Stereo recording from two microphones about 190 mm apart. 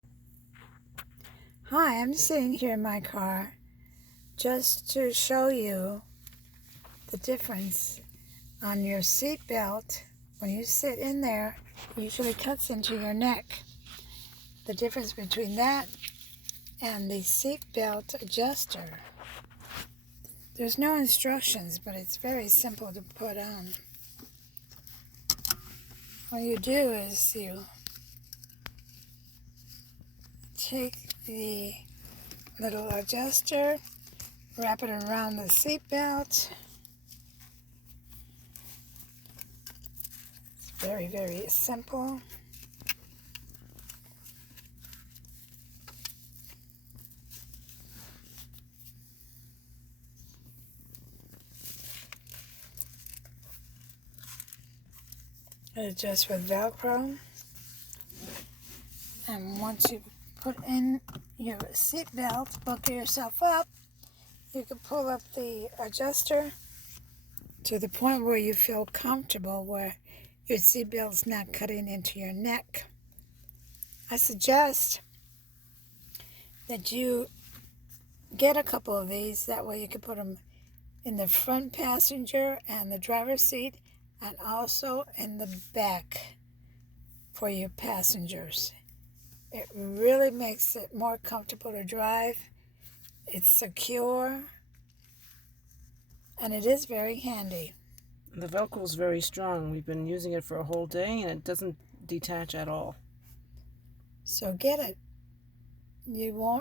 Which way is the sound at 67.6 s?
40° right (ahead or behind).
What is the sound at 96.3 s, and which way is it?
Speech, 25° right (ahead or behind).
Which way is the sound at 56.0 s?
30° right (ahead or behind).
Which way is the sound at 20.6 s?
40° right (ahead or behind).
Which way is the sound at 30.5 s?
45° right (ahead or behind).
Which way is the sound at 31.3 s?
45° right (ahead or behind).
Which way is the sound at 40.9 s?
30° right (ahead or behind).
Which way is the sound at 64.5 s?
25° right (ahead or behind).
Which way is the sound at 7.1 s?
20° right (ahead or behind).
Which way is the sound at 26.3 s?
40° right (ahead or behind).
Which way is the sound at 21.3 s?
50° right (ahead or behind).